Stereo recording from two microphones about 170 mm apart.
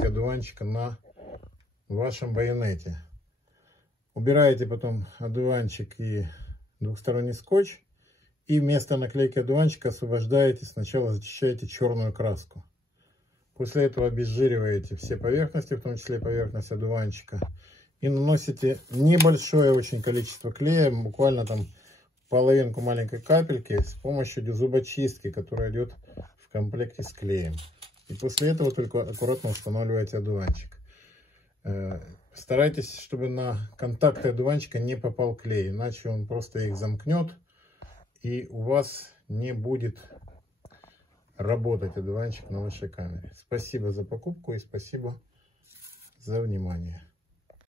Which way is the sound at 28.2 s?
20° right (ahead or behind).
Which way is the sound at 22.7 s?
20° right (ahead or behind).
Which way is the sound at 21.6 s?
20° right (ahead or behind).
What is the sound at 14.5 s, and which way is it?
Speech, 35° right (ahead or behind).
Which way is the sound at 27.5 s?
35° right (ahead or behind).